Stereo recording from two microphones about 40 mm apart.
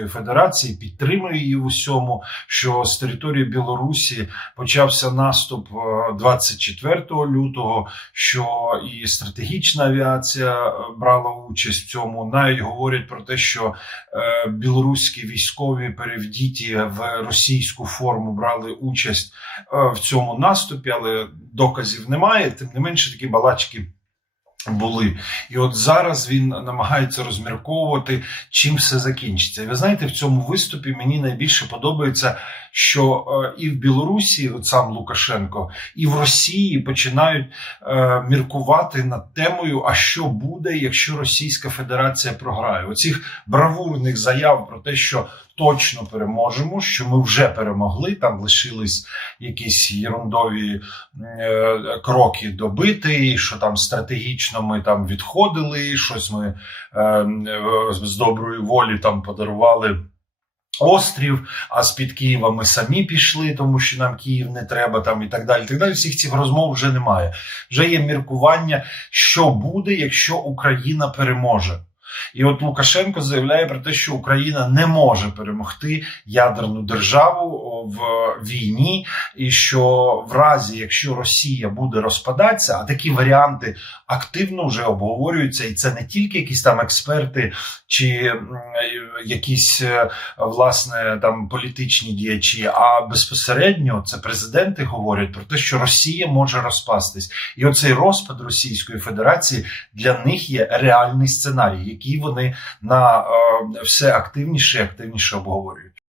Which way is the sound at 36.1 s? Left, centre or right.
Centre.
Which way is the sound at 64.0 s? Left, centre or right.
Left.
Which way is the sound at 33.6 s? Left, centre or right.
Left.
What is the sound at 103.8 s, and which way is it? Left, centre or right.
Speech, left.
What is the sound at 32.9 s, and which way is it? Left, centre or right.
Speech, left.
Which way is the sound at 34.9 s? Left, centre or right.
Left.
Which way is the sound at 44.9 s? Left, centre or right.
Left.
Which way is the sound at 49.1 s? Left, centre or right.
Left.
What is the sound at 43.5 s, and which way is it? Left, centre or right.
Speech, left.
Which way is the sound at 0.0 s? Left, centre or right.
Left.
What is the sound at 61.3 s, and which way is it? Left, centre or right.
Speech, left.